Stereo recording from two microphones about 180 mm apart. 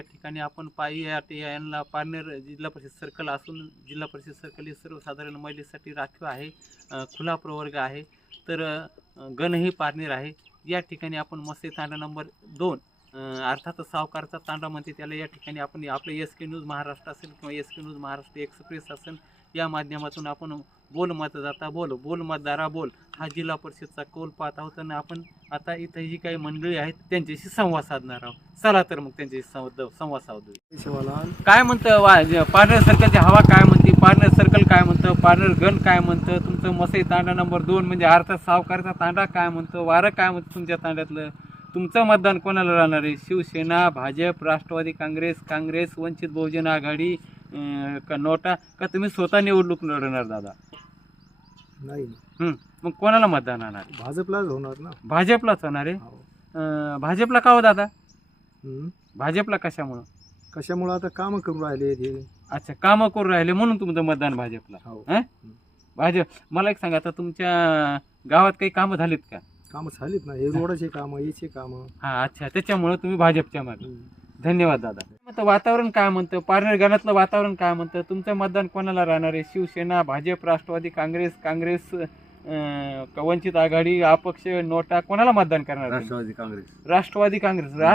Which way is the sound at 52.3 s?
Centre (ahead or behind).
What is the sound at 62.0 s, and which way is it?
Speech, centre (ahead or behind).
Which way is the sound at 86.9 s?
Centre (ahead or behind).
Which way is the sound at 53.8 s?
25° left (ahead or behind).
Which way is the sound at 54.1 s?
10° right (ahead or behind).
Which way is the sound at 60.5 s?
10° right (ahead or behind).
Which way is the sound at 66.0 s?
5° left (ahead or behind).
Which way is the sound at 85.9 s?
10° right (ahead or behind).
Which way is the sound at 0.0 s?
Centre (ahead or behind).